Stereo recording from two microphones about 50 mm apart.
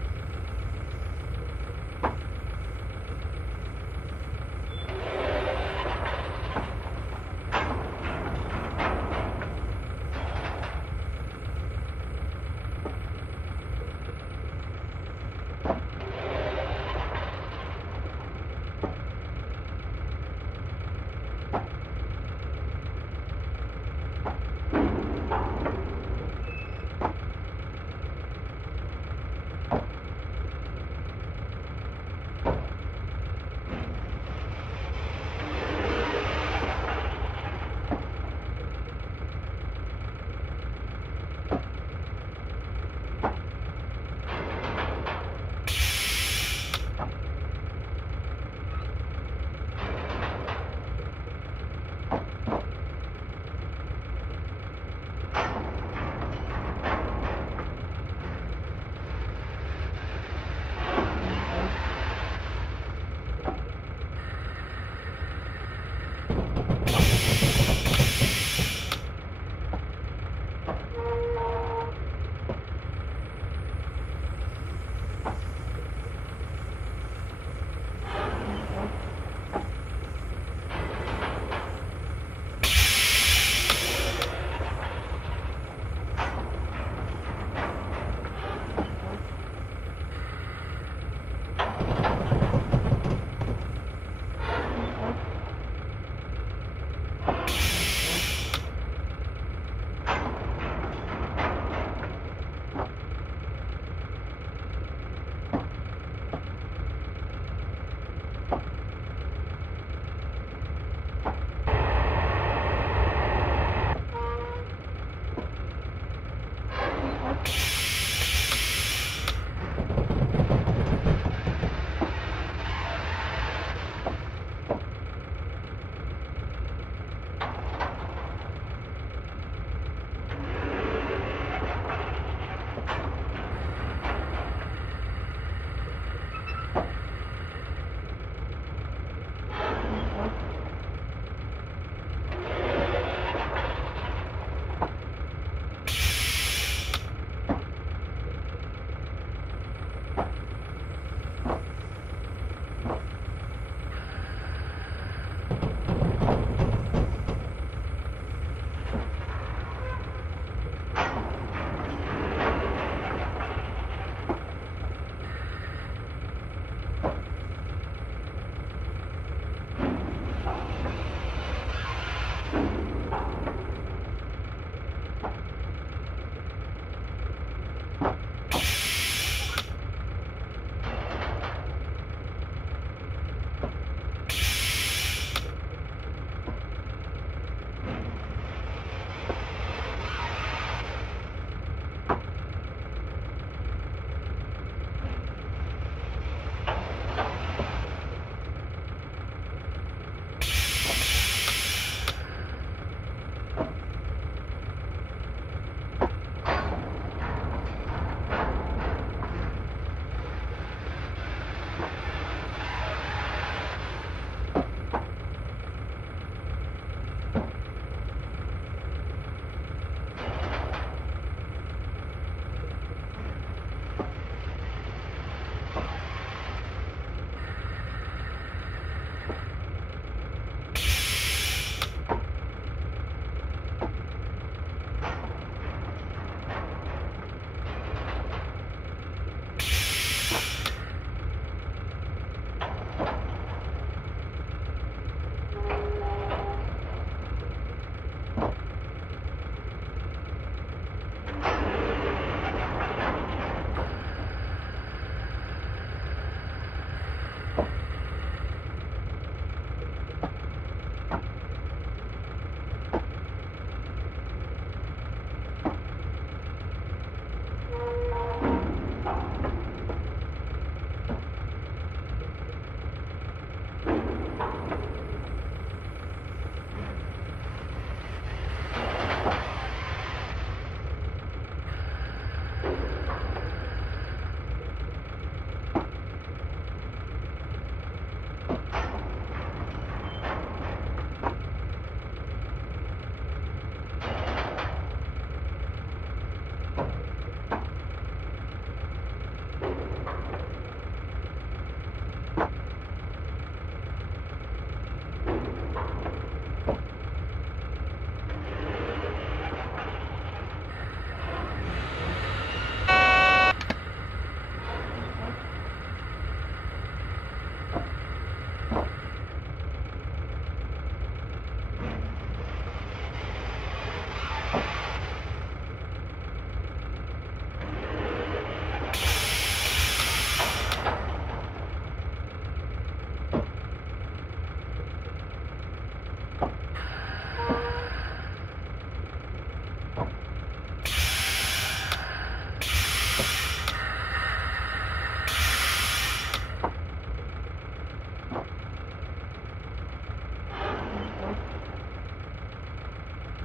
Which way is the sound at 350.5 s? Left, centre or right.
Right.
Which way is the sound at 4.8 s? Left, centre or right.
Right.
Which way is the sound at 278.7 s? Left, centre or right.
Right.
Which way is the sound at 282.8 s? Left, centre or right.
Right.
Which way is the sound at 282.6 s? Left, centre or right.
Right.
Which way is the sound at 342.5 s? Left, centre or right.
Centre.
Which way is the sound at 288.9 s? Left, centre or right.
Right.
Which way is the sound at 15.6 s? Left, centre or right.
Right.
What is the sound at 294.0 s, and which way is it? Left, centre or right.
Vehicle, centre.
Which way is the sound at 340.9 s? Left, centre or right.
Centre.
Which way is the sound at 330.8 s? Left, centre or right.
Right.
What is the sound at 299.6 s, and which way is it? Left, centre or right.
Vehicle, right.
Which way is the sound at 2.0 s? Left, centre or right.
Right.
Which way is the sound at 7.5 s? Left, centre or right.
Right.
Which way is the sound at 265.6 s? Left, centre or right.
Right.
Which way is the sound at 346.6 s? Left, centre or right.
Right.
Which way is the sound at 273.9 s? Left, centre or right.
Right.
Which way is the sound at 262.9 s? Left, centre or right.
Right.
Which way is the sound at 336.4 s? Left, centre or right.
Right.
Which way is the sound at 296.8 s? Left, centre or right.
Right.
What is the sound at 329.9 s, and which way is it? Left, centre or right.
Mechanisms, centre.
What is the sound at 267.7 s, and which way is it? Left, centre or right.
Vehicle, right.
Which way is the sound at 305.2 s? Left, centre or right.
Right.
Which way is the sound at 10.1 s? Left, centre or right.
Right.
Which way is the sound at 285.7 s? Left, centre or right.
Right.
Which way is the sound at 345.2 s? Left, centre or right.
Centre.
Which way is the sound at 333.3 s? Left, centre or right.
Right.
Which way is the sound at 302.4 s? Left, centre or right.
Right.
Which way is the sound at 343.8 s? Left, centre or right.
Right.